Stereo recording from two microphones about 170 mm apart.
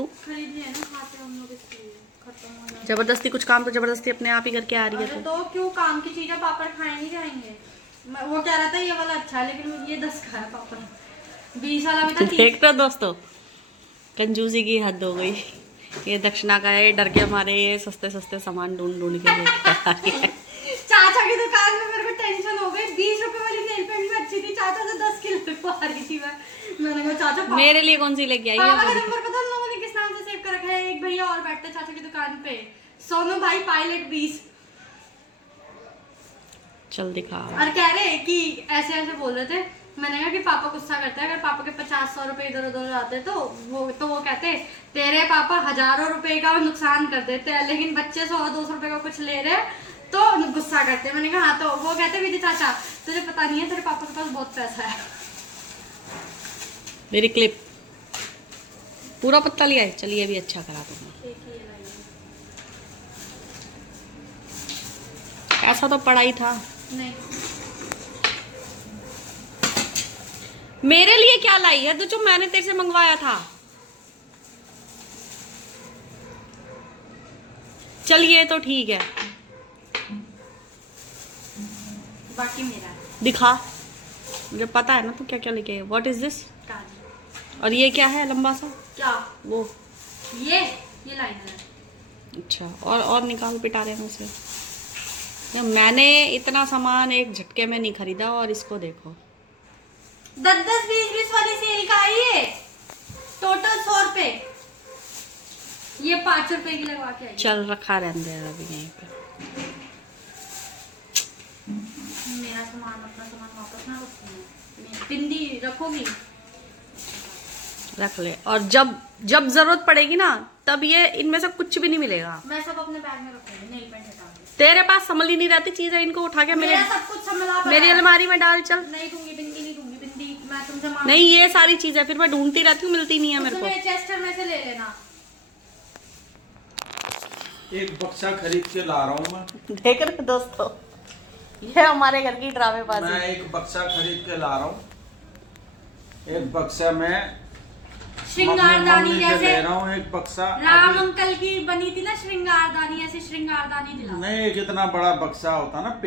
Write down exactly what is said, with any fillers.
खरीद लिया ना, खाते हम लोग इसलिए खत्म हो जाए। जबरदस्ती कुछ काम तो जबरदस्ती अपने आप ही करके आ रही है। तो क्यों काम की चीजें पापड़ खाए नहीं जाएंगे। वो कह रहा था ये वाला अच्छा है, लेकिन ये दस खाया पापड़, बीस वाला भी था। देख रहे दोस्तों, कंजूसी की हद हो गई। ये दक्षिणा का है, डर के हमारे ये सस्ते सस्ते सामान ढूंढ ढूंढ के चाचा की दुकान में मेरे को टेंशन हो गई। बीस रुपए वाली नेल पेंट में अच्छी थी, चाचा से दस की लगवा रही थी मैं। मैंने कहा चाचा मेरे लिए कौन सी लेके आई है? नंबर पता लोगों ने किस नाम से सेव कर रखा है? एक भैया और बैठते हैं चाचा की दुकान पे, सोनू भाई पायलट बीस। चल दिखा। और कह रहे कि ऐसे ऐसे बोल रहे थे। मैंने कहा कि पापा गुस्सा करते हैं अगर पापा के पचास सौ रुपए इधर उधर आते तो वो तो वो कहते तेरे पापा हजारों रुपए का नुकसान कर देते हैं, लेकिन बच्चे सौ दो सौ रुपए का कुछ ले रहे हैं तो गुस्सा करते हैं। मैंने कहा हाँ, तो वो कहते विधि चाचा तुझे पता नहीं है तेरे पापा के पास बहुत पैसा है। मेरी क्लिप पूरा पत्ता लिया है, चलिए अभी अच्छा करा दूंगा। ऐसा तो पड़ा ही था। नहीं मेरे लिए क्या लाई है तो जो मैंने तेरे से मंगवाया था? चलिए तो ठीक है, बाकी मेरा दिखा। मुझे पता है ना तू क्या क्या लेके आई। What is this? और ये क्या है लंबा सा? क्या वो? ये ये लाइनर है। अच्छा, और और निकाल पिटारे में से। मैंने इतना सामान एक झटके में नहीं खरीदा, और इसको देखो दस दस बीस बीस वाली सेल का आई है, टोटल सौ रुपए। ये पाँच रुपए की लगवा के आई। चल रखा रहने दे अभी यहीं पे। मेरा सामान अपना सामान वापस ना रखो। पिंदी रखोगी? रख ले, और जब जब जरूरत पड़ेगी ना तब ये इनमें से कुछ भी नहीं मिलेगा। मैं सब अपने बैग में रखूंगी। नेल पेंट हटा दे। तेरे पास संभल ही नहीं रहती चीजें, इनको उठा के मेरे सब कुछ संभला मेरी अलमारी में डाल। चल नहीं दूंगी, बिंदी नहीं दूंगी। बिंदी मैं तुमसे मांग नहीं, ये सारी चीजें फिर मैं ढूंढती रहती हूँ, मिलती नहीं है मेरे को। चेस्टर में से ले लेना। एक बक्सा खरीद के ला रहा हूँ मैं। देख रहे दोस्तों, ये हमारे घर की ड्रामेबाजी। मैं एक बक्सा खरीद के ला रहा हूँ। एक बक्सा में श्रृंगारदानी जैसे ले रहा हूँ। एक बक्सा राम अंकल की बनी थी ना श्रृंगारदानी, ऐसे श्रृंगारदानी दिला। नहीं, कितना बड़ा बक्सा होता ना।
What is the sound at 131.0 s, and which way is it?
A woman's voice, 30° right (ahead or behind).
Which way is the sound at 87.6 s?
40° right (ahead or behind).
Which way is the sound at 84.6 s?
35° right (ahead or behind).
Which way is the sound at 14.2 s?
45° right (ahead or behind).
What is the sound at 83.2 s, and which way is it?
A woman's voice, 35° right (ahead or behind).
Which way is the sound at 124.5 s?
25° right (ahead or behind).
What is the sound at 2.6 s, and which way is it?
Speech, 15° right (ahead or behind).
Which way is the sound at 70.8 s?
35° right (ahead or behind).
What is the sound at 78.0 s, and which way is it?
A woman's voice, 35° right (ahead or behind).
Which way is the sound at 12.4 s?
30° right (ahead or behind).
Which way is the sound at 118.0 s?
30° right (ahead or behind).